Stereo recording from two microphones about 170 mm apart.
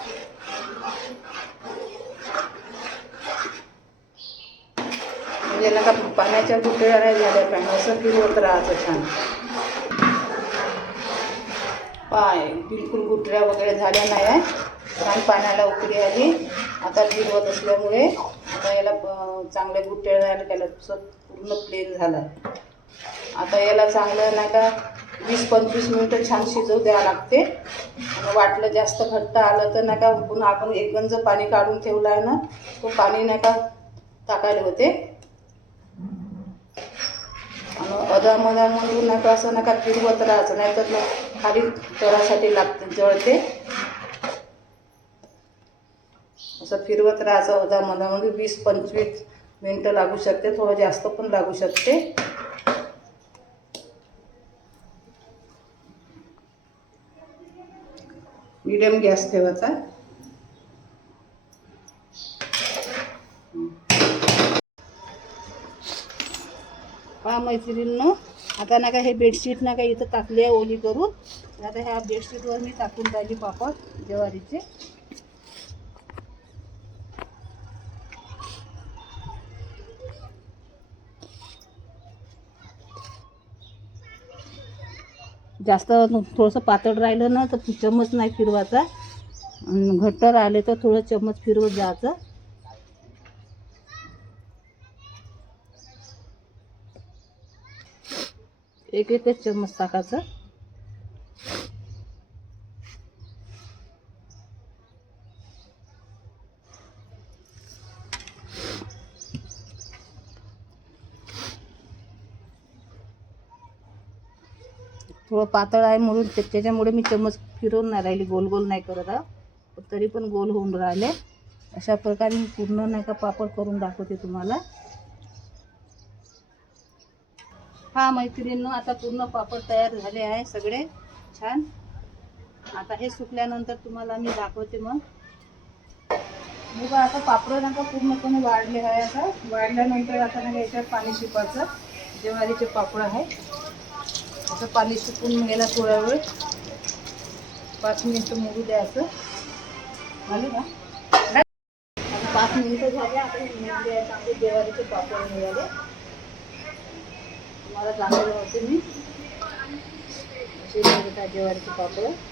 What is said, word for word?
याला का पाण्याच्या गुठळ्या नाही झाल्या पाहिजे, असं फिरवत राहायचं छान. पाय बिलकुल गुठळ्या वगैरे झाल्या नाही आहे, छान पाण्याला उकळी आली. आता फिरवत असल्यामुळे आता याला चांगले गुठळ्या झाले, त्याला पूर्ण प्लेन झाला. आता याला चांगलं नाही का वीस पंचवीस मिनटं छान शिजवू द्यावं लागते. आणि वाटलं जास्त घट्ट आलं तर नाही का पुन्हा आपण एक गंज पाणी काढून ठेवलं आहे ना, तो पाणी नाही का टाकायला होते. आणि अदामधामधून नाही का असं नाही का फिरवत राहायचं, नाही तर मग खाली तळासाठी लागते, जळते. असं फिरवत राहायचं अदामधामध्ये. वीस पंचवीस मिनटं लागू शकते, थोडं जास्त पण लागू शकते. मीडियम गॅस ठेवायचा. पहा मैत्रिणींनो, आता ना का हे बेडशीट ना का इथं टाकले आहे ओली करून. आता ह्या बेडशीटवर मी टाकून राहिली पापड ज्वारीचे. जास्त थोडंसं पातळ राहिलं ना तर चम्मच नाही फिरवायचा, घट्ट राहिले तर थोडं चम्मच फिरवत जायचं. एक एकच चम्मच टाकायचं. थोडं पातळ आहे म्हणून त्याच्यामुळे मी चम्मच फिरवून नाही राहिली, गोल गोल नाही करत आहे, तरी पण गोल होऊन राहिले. अशा प्रकारे मी पूर्ण नाही का पापड करून दाखवते तुम्हाला. हा मैत्रिणींनो, आता पूर्ण पापड तयार झाले आहे सगळे छान. आता हे सुकल्यानंतर तुम्हाला मी दाखवते. मग बघा आता पापड नका पूर्णपणे वाढले आहे. आता वाढल्यानंतर आता नाही याच्यात पाणी शिपायचं. ज्वारीचे पापड आहे, असं पाणी शिकून घ्यायला थोडा वेळ, पाच मिनिटं मुरू द्यायचं. झाले का? आता पाच मिनिटं झाले. आता निघले आहेत आपले ज्वारीचे पापड निघाले. तुम्हाला दाखवले होते मी असे निघतात ज्वारीचे पापड.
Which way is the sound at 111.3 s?
5° right (ahead or behind).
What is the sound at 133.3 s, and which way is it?
Speech, 10° left (ahead or behind).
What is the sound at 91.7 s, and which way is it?
Speech, 5° left (ahead or behind).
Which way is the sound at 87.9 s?
25° left (ahead or behind).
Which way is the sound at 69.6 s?
45° left (ahead or behind).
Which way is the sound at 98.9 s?
25° left (ahead or behind).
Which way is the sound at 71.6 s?
20° right (ahead or behind).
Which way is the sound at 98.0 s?
5° left (ahead or behind).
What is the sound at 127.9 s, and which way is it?
Speech, 5° right (ahead or behind).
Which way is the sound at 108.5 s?
Centre (ahead or behind).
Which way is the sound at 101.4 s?
5° left (ahead or behind).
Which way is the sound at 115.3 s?
10° right (ahead or behind).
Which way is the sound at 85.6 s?
25° left (ahead or behind).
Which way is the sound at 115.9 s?
10° right (ahead or behind).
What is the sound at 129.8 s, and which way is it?
Speech, 5° left (ahead or behind).